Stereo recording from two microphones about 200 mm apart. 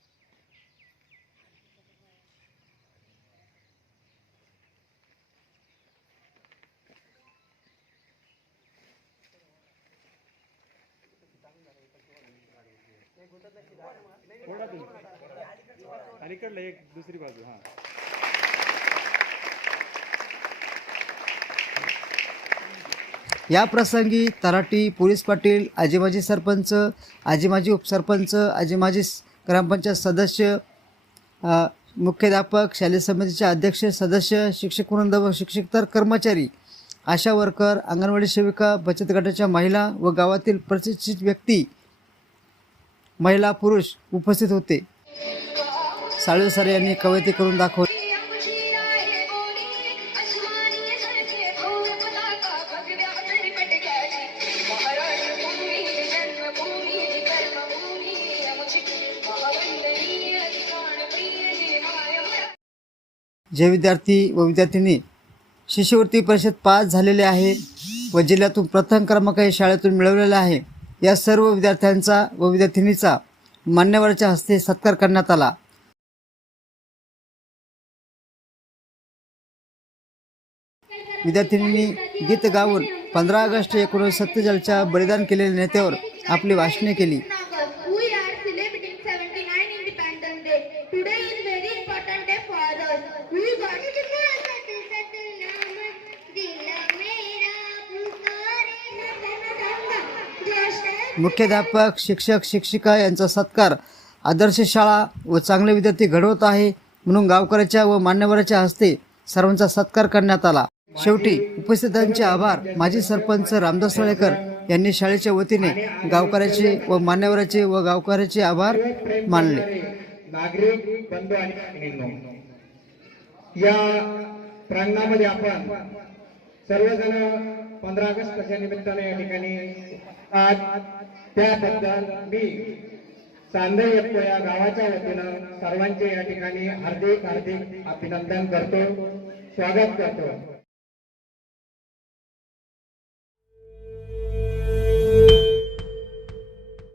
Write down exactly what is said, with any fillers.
आणि इकडलं एक दुसरी बाजू. हा या प्रसंगी तलाठी, पोलीस पाटील, आजी माजी सरपंच, आजी माजी उपसरपंच, आजी माजी ग्रामपंचायत सदस्य, मुख्याध्यापक, शालेय समितीचे अध्यक्ष, सदस्य, शिक्षक वृंद व शिक्षकेतर कर्मचारी, आशा वर्कर, अंगणवाडी सेविका, बचत गटाच्या महिला व गावातील प्रतिष्ठित व्यक्ती, महिला पुरुष उपस्थित होते. साळवे सर यांनी कविता करून दाखवली. जे विद्यार्थी व विद्यार्थिनी शिष्यवृत्ती परीक्षेत पास झालेले आहे व जिल्ह्यातून प्रथम क्रमांक या शाळेतून मिळवलेला आहे, या सर्व विद्यार्थ्यांचा व विद्यार्थिनीचा मान्यवरांच्या हस्ते सत्कार करण्यात आला. विद्यार्थिनींनी गीत गाऊन पंधरा ऑगस्ट एकोणीसशे सत्तेचाळीसच्या बलिदान केलेल्या नेत्यावर आपली भाषणे केली. मुख्याध्यापक, शिक्षक, शिक्षिका यांचा सत्कार आदर्श शाळा व चांगले विद्यार्थी घडवत आहे म्हणून गावकऱ्याच्या व मान्यवरांच्या हस्ते सर्वांचा सत्कार करण्यात आला. शेवटी उपस्थितांचे आभार माजी सरपंच रामदास साळेकर यांनी शाळेच्या वतीने गावकऱ्याचे व मान्यवरांचे व गावकऱ्याचे आभार मानले. नागरिक बंधू आणि भगिनींनो, या प्रांगणामध्ये आपण सर्वजण पंधरा ऑगस्टच्या निमित्ताने या ठिकाणी आज त्याबद्दल मी चांदे या गावाच्या वतीनं सर्वांचे या ठिकाणी हार्दिक हार्दिक अभिनंदन करतो, स्वागत करतो.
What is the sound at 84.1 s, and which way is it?
Speech, centre (ahead or behind).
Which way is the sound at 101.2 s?
Centre (ahead or behind).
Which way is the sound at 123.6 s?
60° left (ahead or behind).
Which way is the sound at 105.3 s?
Centre (ahead or behind).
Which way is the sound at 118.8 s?
60° left (ahead or behind).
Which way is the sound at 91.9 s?
45° left (ahead or behind).